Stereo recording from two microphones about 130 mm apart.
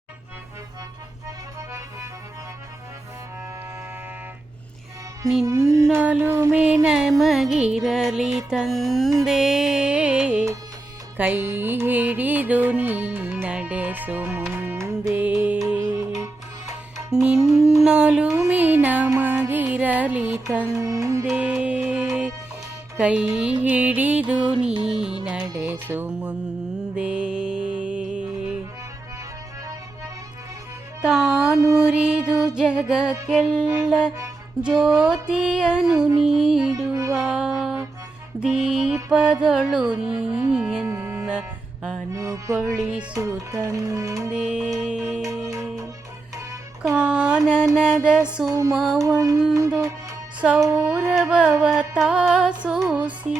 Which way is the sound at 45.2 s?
25° right (ahead or behind).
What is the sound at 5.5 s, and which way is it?
Music, 25° right (ahead or behind).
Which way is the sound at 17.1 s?
5° right (ahead or behind).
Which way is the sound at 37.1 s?
5° right (ahead or behind).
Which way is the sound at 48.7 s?
5° right (ahead or behind).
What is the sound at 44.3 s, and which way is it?
Music, 5° right (ahead or behind).